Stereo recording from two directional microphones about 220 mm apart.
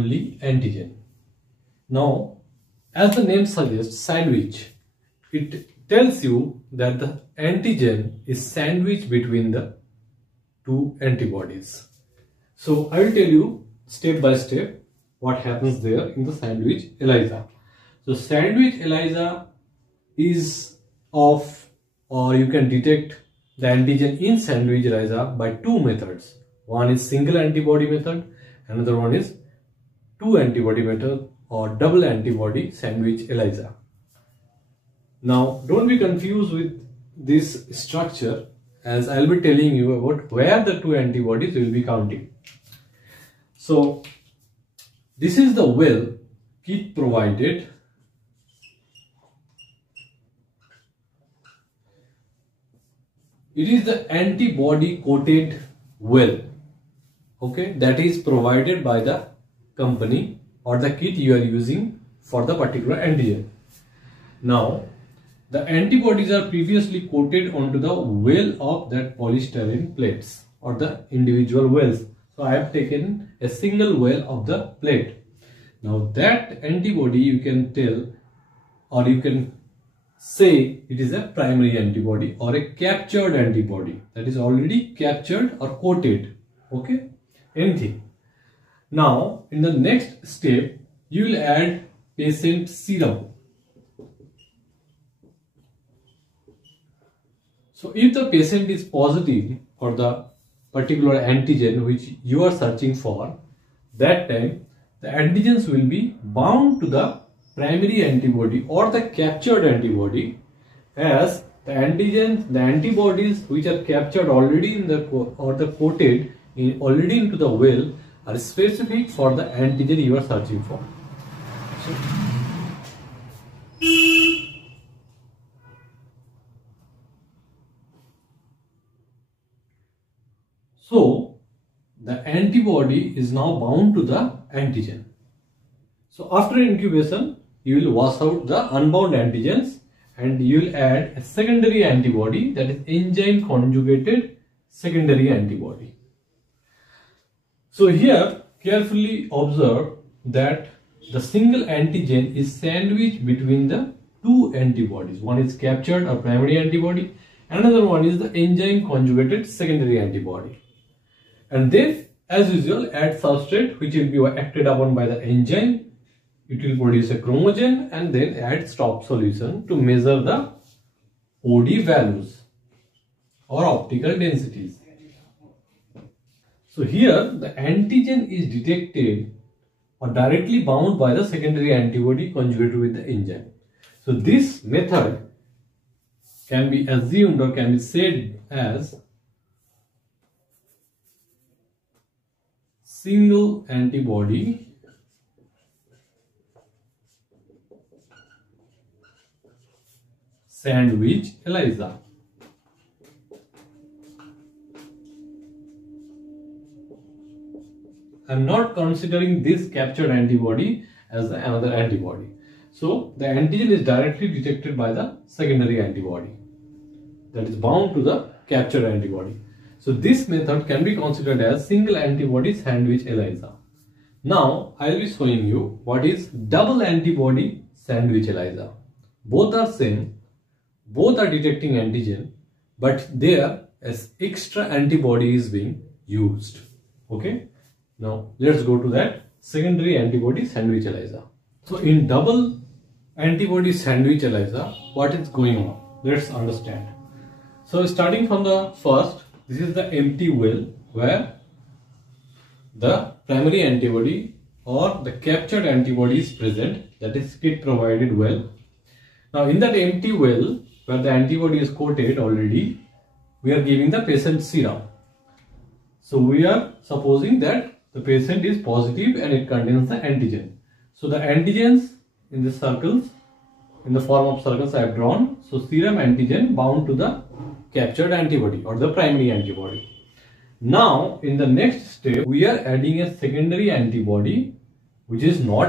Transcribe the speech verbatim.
only antigen. Now, as the name suggests, sandwich, it tells you that the antigen is sandwiched between the two antibodies. So I will tell you step by step what happens there in the sandwich ELISA. So sandwich ELISA is of, or you can detect the antigen in sandwich ELISA by two methods. One is single antibody method, another one is two antibody method or double antibody sandwich ELISA. Now don't be confused with this structure, as I will be telling you about where the two antibodies will be counting. So this is the well kit provided It is the antibody coated well, okay, that is provided by the company or the kit you are using for the particular antigen. Now, the antibodies are previously coated onto the well of that polystyrene plates or the individual wells. So, I have taken a single well of the plate. Now, that antibody you can tell, or you can say it is a primary antibody or a captured antibody, that is already captured or coated, okay, anything. Now in the next step you will add patient serum. So if the patient is positive for the particular antigen which you are searching for, that time the antigens will be bound to the primary antibody or the captured antibody, as the antigens, the antibodies which are captured already in the or the coated in already into the well are specific for the antigen you are searching for. So, so the antibody is now bound to the antigen. So after incubation, you will wash out the unbound antigens and you will add a secondary antibody, that is enzyme conjugated secondary antibody. So here carefully observe that the single antigen is sandwiched between the two antibodies. One is captured or primary antibody, another one is the enzyme conjugated secondary antibody. And then as usual add substrate which will be acted upon by the enzyme. It will produce a chromogen and then add stop solution to measure the O D values or optical densities. So here the antigen is detected or directly bound by the secondary antibody conjugated with the enzyme. So this method can be assumed or can be said as single antibody sandwich ELISA. I am not considering this captured antibody as another antibody. So the antigen is directly detected by the secondary antibody that is bound to the captured antibody. So this method can be considered as single antibody sandwich ELISA. Now I will be showing you what is double antibody sandwich ELISA. Both are same. Both are detecting antigen, but there as extra antibody is being used. Okay. Now let's go to that secondary antibody sandwich ELISA. So in double antibody sandwich ELISA, what is going on? Let's understand. So starting from the first, this is the empty well where the primary antibody or the captured antibody is present, that is kit provided well. Now in that empty well where the antibody is coated already, we are giving the patient serum. So we are supposing that the patient is positive and it contains the antigen. So the antigens in the circles, in the form of circles I have drawn. So serum antigen bound to the captured antibody or the primary antibody. Now in the next step we are adding a secondary antibody which is not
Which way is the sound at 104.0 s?
10° left (ahead or behind).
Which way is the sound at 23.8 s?
10° left (ahead or behind).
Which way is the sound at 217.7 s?
20° left (ahead or behind).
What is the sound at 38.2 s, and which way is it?
Speech, 15° left (ahead or behind).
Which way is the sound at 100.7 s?
20° left (ahead or behind).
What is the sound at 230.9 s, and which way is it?
Speech, 15° left (ahead or behind).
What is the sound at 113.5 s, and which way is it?
Speech, 20° left (ahead or behind).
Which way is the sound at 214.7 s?
10° left (ahead or behind).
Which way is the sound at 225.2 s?
25° left (ahead or behind).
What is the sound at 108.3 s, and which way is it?
Speech, 15° left (ahead or behind).